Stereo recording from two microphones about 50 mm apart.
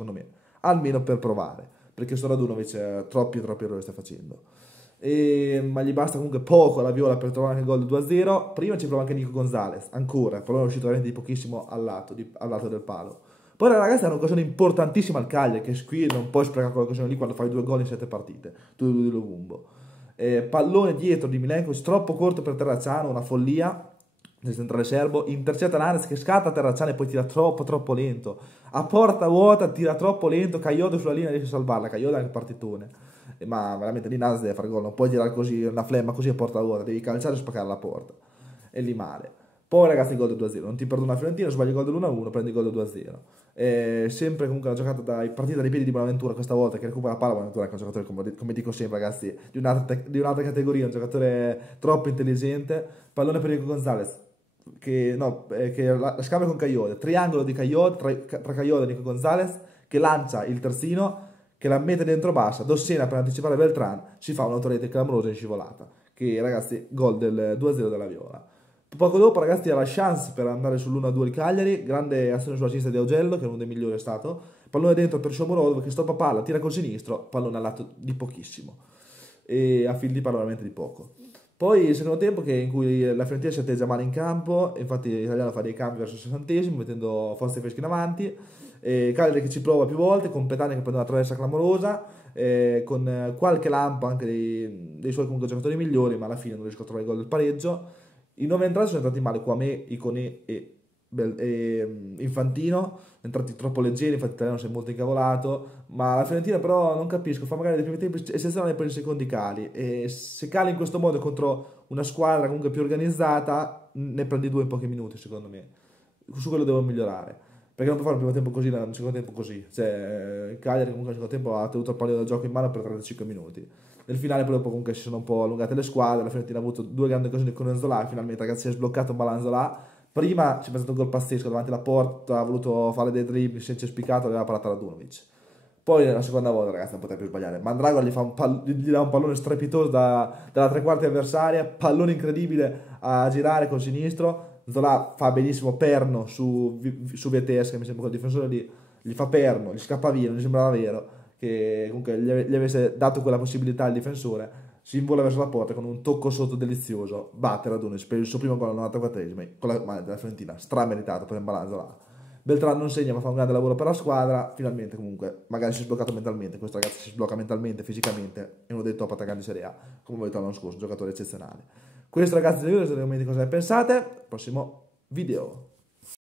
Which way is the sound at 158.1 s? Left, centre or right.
Centre.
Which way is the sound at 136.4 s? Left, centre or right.
Left.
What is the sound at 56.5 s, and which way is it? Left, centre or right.
A man's voice, left.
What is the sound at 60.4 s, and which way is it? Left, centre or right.
A man's voice, left.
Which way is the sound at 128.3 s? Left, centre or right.
Left.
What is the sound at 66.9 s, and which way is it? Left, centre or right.
A man's voice, centre.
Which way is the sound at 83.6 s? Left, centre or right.
Left.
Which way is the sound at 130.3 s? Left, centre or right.
Left.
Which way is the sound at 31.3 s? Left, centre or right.
Left.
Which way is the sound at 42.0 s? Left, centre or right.
Left.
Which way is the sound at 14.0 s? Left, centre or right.
Left.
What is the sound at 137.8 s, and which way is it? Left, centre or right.
Speech, left.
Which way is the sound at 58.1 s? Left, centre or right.
Left.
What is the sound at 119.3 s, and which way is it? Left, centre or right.
A man's voice, centre.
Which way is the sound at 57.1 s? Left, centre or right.
Centre.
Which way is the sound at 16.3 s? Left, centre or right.
Left.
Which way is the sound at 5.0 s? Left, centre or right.
Left.